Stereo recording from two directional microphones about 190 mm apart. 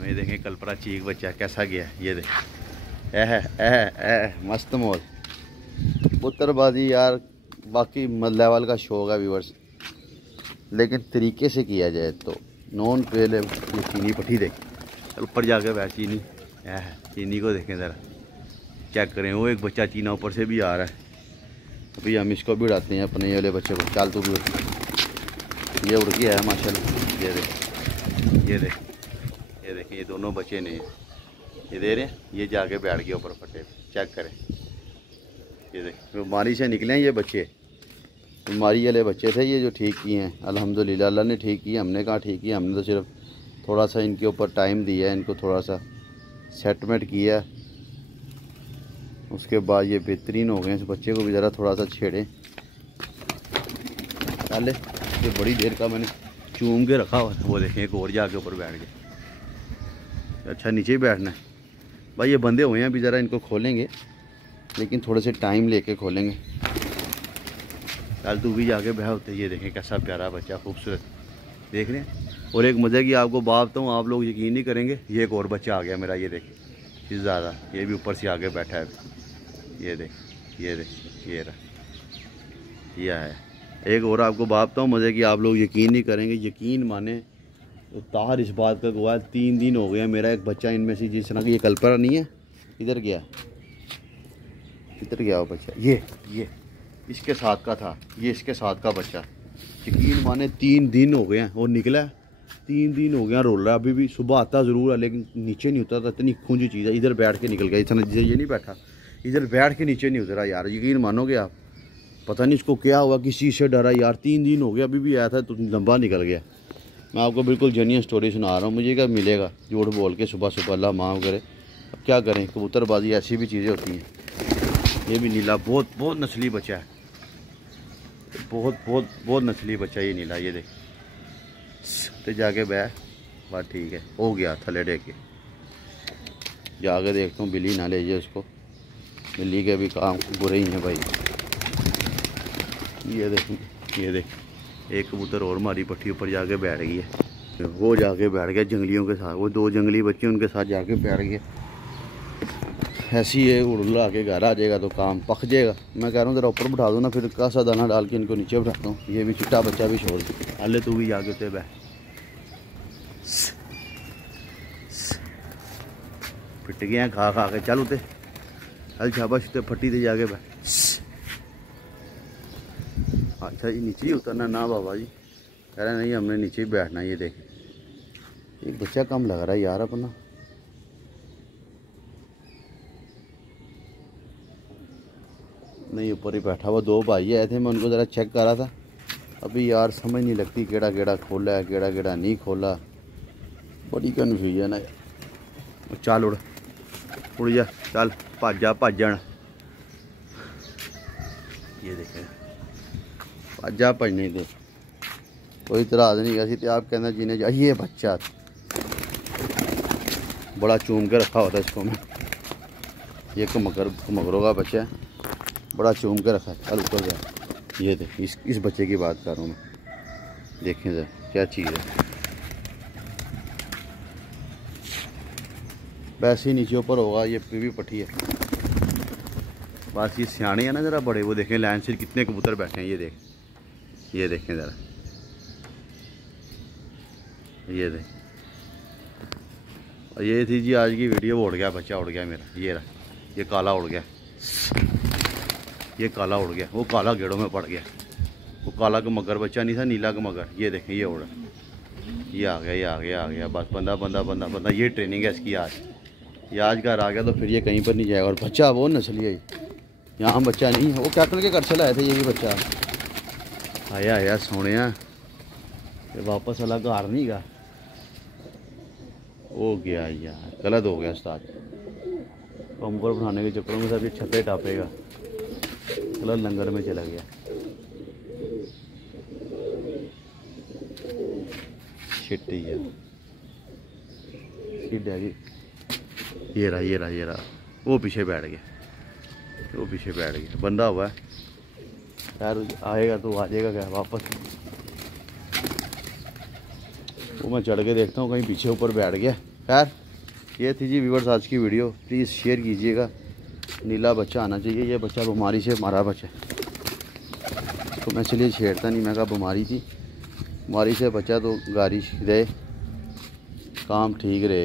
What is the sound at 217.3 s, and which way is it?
Bird, 35° right (ahead or behind).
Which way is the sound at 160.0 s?
45° left (ahead or behind).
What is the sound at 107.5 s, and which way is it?
Speech, 50° left (ahead or behind).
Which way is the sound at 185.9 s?
20° left (ahead or behind).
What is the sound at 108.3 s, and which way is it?
Speech, 15° left (ahead or behind).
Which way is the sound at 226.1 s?
20° left (ahead or behind).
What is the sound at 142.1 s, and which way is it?
Pigeon, 45° left (ahead or behind).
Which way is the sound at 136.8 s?
25° left (ahead or behind).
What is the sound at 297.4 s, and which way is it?
Speech, 25° left (ahead or behind).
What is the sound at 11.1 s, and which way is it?
Speech, 25° left (ahead or behind).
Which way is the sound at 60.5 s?
10° left (ahead or behind).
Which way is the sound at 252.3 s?
5° left (ahead or behind).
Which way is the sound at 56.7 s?
25° left (ahead or behind).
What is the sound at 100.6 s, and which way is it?
A man's voice, 55° left (ahead or behind).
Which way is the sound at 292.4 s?
20° left (ahead or behind).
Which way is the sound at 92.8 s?
35° left (ahead or behind).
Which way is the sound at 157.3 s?
20° left (ahead or behind).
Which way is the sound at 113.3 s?
70° left (ahead or behind).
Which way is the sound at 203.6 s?
20° left (ahead or behind).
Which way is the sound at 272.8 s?
25° left (ahead or behind).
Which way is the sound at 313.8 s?
25° left (ahead or behind).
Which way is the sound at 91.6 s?
45° left (ahead or behind).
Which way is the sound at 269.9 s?
20° left (ahead or behind).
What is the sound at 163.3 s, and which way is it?
Bird, 15° left (ahead or behind).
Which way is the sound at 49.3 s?
15° left (ahead or behind).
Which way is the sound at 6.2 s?
20° left (ahead or behind).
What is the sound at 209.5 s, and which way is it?
Bird, 20° right (ahead or behind).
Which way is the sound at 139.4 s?
25° left (ahead or behind).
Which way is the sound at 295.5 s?
15° right (ahead or behind).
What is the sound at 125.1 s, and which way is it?
Speech, 25° left (ahead or behind).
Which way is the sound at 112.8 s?
15° left (ahead or behind).